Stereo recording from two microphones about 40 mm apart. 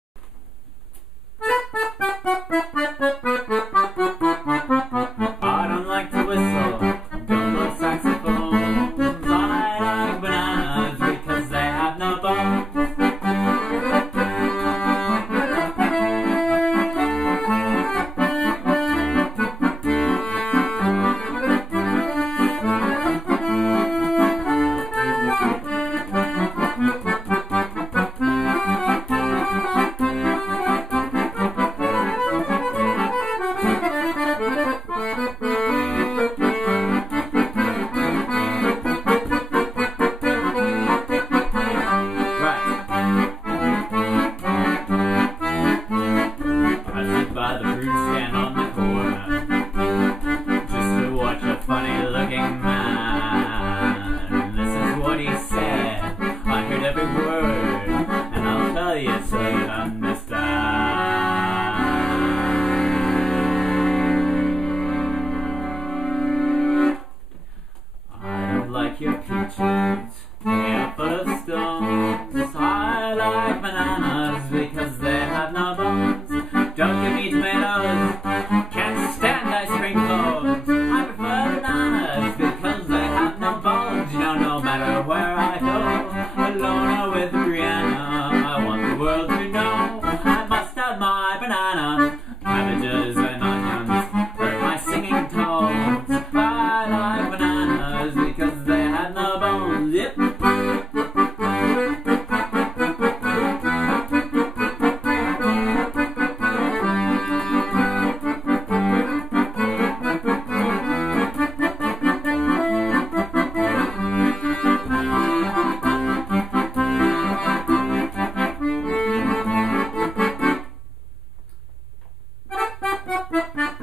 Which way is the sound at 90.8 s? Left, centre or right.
Centre.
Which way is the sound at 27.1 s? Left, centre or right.
Centre.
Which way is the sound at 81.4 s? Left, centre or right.
Centre.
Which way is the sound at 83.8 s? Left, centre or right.
Centre.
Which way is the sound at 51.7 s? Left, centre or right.
Centre.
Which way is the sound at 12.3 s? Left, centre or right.
Centre.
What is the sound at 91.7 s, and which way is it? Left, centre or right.
Music, centre.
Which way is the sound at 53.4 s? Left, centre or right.
Centre.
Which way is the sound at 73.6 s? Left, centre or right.
Centre.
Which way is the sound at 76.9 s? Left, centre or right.
Centre.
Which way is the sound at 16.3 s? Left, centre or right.
Centre.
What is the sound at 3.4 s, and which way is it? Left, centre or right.
Accordion, centre.